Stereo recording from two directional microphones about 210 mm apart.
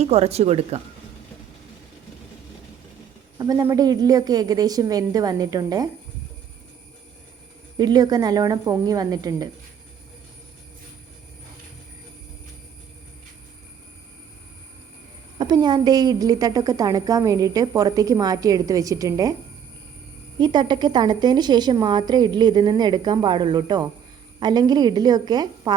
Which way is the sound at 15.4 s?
20° right (ahead or behind).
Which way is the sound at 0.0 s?
30° right (ahead or behind).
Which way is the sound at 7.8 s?
20° right (ahead or behind).